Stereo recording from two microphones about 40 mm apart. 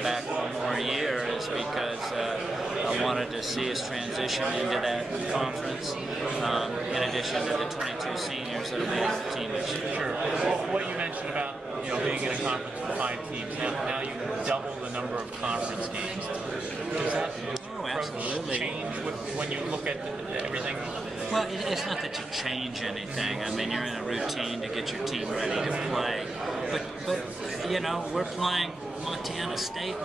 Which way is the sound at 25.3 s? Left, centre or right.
Centre.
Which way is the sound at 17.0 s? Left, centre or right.
Right.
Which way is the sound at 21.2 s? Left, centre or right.
Centre.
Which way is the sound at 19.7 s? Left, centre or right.
Right.